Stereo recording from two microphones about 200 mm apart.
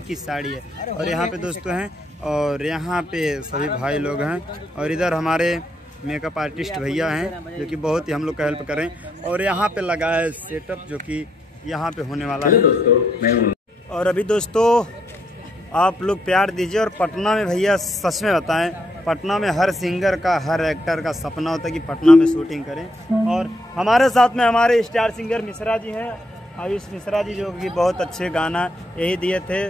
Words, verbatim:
की साड़ी है। और यहाँ पे दोस्तों हैं और यहाँ पे सभी भाई लोग हैं और इधर हमारे मेकअप आर्टिस्ट भैया हैं जो कि बहुत ही हम लोग का हेल्प करें। और यहाँ पे लगा है सेटअप जो कि यहाँ पे होने वाला है। और अभी दोस्तों आप लोग प्यार दीजिए। और पटना में भैया सच में बताएं, पटना में हर सिंगर का हर एक्टर का सपना होता है कि पटना में शूटिंग करें। और हमारे साथ में हमारे स्टार सिंगर मिश्रा जी हैं, आयुष मिश्रा जी, जो कि बहुत अच्छे गाना यही दिए थे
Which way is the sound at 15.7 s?
5° left (ahead or behind).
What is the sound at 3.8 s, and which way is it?
Speech, 5° right (ahead or behind).